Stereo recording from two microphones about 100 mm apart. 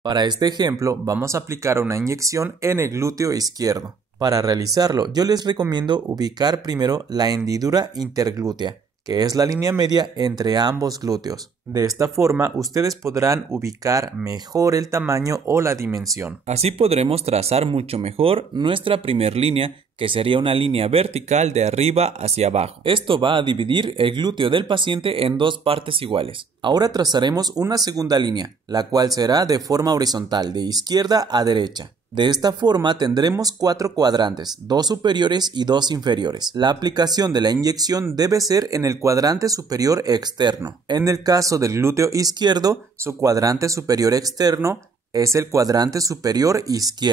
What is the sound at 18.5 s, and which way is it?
Speech, 55° right (ahead or behind).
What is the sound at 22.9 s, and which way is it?
Speech, 60° right (ahead or behind).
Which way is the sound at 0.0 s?
45° right (ahead or behind).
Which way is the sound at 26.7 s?
40° right (ahead or behind).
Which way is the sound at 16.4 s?
90° right.